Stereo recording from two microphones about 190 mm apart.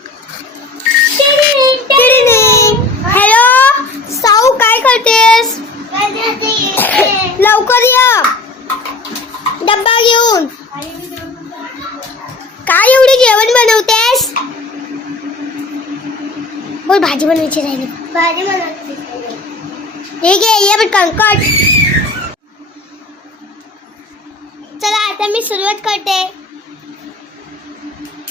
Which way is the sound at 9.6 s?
30° left (ahead or behind).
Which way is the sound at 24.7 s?
Centre (ahead or behind).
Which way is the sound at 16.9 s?
5° left (ahead or behind).